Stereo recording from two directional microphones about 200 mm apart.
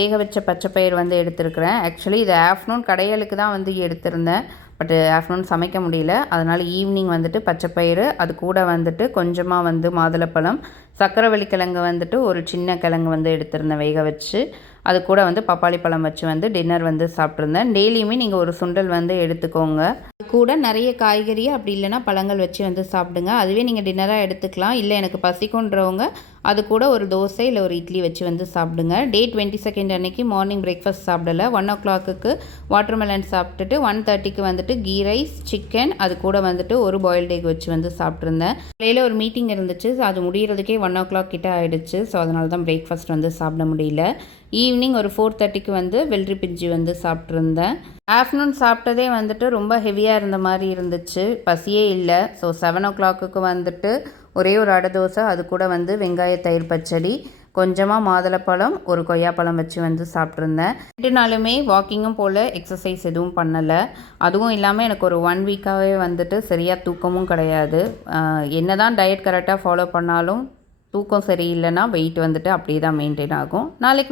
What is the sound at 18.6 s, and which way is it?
Speech, 10° left (ahead or behind).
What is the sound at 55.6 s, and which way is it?
A woman's voice, 15° left (ahead or behind).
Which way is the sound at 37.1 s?
30° left (ahead or behind).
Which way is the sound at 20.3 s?
40° left (ahead or behind).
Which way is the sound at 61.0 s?
35° left (ahead or behind).